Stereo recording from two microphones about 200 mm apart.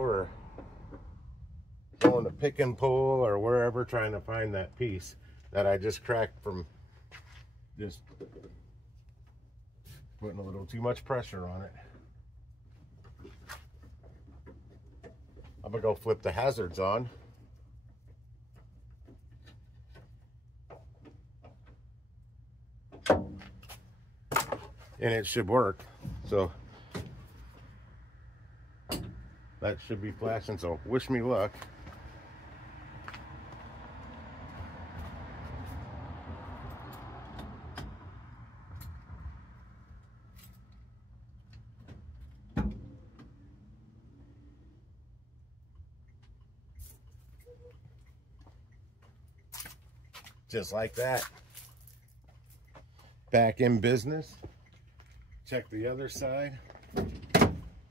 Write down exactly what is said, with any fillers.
or going to pick and pull or wherever trying to find that piece that I just cracked from just putting a little too much pressure on it. I'm gonna go flip the hazards on. And it should work. So that should be flashing, so wish me luck. Just like that. Back in business. Check the other side.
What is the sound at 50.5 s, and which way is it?
Speech, 15° left (ahead or behind).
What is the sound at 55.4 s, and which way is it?
Speech, 60° right (ahead or behind).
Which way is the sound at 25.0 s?
5° right (ahead or behind).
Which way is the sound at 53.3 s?
45° right (ahead or behind).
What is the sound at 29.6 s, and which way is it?
Speech, 15° right (ahead or behind).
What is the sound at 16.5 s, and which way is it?
Speech, 25° left (ahead or behind).